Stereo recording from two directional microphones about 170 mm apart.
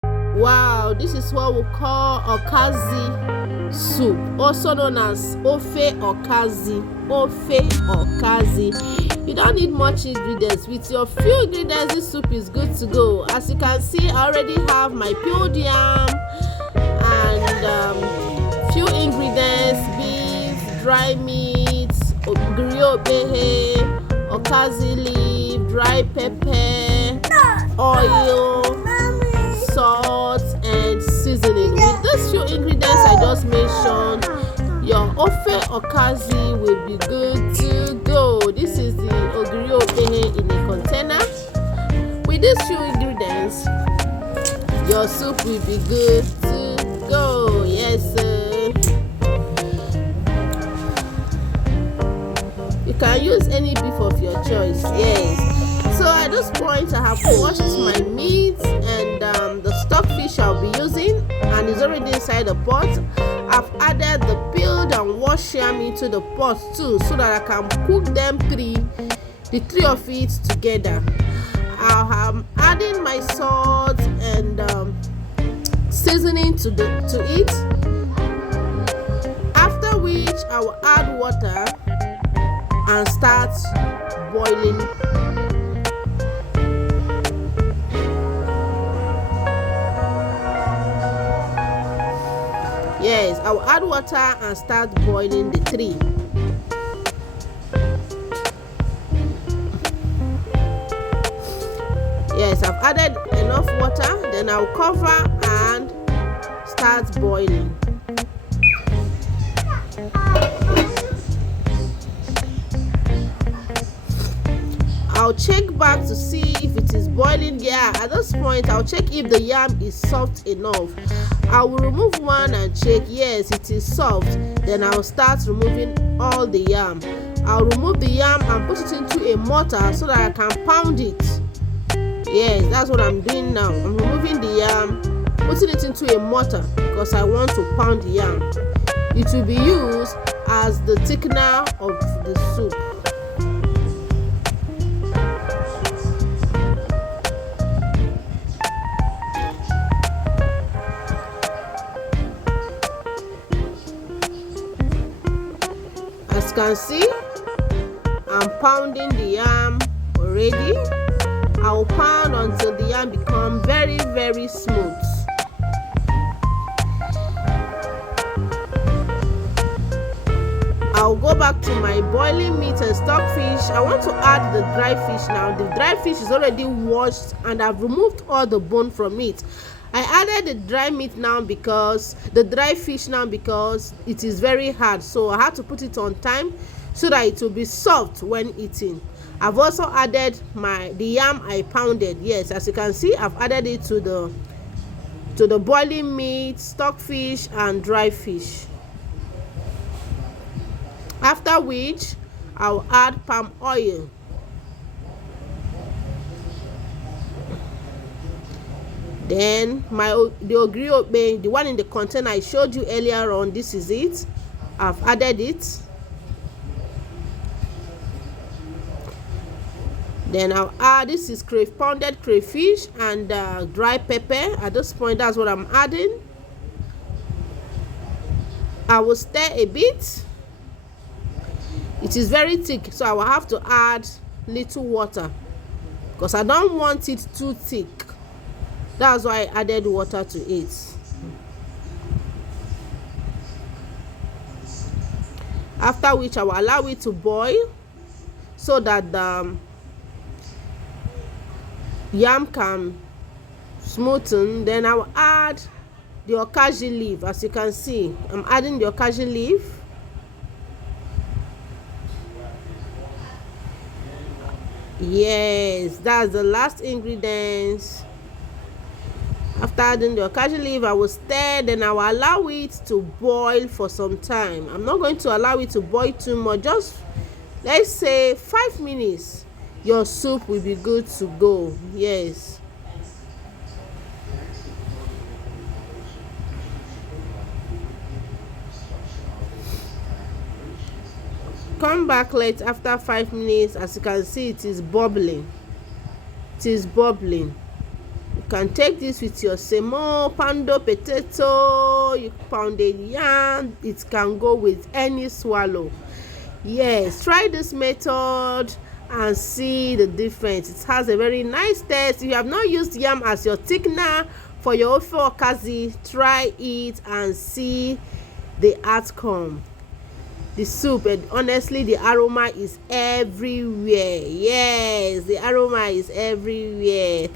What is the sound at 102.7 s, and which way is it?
Speech, 20° left (ahead or behind).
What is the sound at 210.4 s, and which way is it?
A woman's voice, 15° left (ahead or behind).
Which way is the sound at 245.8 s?
20° left (ahead or behind).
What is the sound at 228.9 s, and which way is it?
A woman's voice, 20° left (ahead or behind).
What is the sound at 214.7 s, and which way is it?
A woman's voice, 20° left (ahead or behind).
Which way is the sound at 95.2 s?
Centre (ahead or behind).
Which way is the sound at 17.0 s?
35° left (ahead or behind).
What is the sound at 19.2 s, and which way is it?
Speech, 30° left (ahead or behind).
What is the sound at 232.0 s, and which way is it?
A woman's voice, 20° left (ahead or behind).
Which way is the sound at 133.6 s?
20° left (ahead or behind).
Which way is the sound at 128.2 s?
20° left (ahead or behind).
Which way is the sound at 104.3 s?
20° left (ahead or behind).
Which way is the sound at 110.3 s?
50° left (ahead or behind).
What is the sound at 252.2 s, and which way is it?
Speech, 20° left (ahead or behind).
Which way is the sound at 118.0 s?
20° left (ahead or behind).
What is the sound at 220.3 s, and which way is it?
A woman's voice, 20° left (ahead or behind).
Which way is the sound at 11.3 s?
30° left (ahead or behind).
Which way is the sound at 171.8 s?
20° left (ahead or behind).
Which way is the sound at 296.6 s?
15° left (ahead or behind).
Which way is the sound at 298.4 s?
20° left (ahead or behind).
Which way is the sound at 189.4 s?
15° left (ahead or behind).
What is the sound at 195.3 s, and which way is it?
A man's voice, 15° left (ahead or behind).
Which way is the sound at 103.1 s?
Centre (ahead or behind).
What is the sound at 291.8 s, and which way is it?
A woman's voice, 15° left (ahead or behind).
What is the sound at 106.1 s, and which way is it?
Music, centre (ahead or behind).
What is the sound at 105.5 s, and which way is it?
Music, 20° left (ahead or behind).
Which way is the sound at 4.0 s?
30° left (ahead or behind).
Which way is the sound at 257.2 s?
20° left (ahead or behind).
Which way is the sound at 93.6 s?
20° left (ahead or behind).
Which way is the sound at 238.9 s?
20° left (ahead or behind).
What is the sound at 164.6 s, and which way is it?
Music, centre (ahead or behind).